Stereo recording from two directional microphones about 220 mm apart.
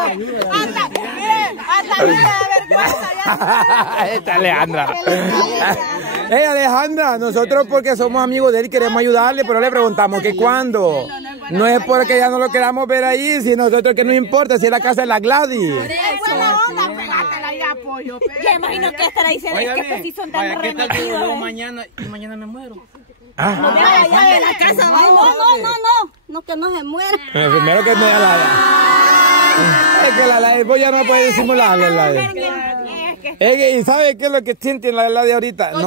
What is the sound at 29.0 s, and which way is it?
Music, 40° right (ahead or behind).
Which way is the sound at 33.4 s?
25° right (ahead or behind).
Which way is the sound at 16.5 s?
15° left (ahead or behind).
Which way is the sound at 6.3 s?
15° right (ahead or behind).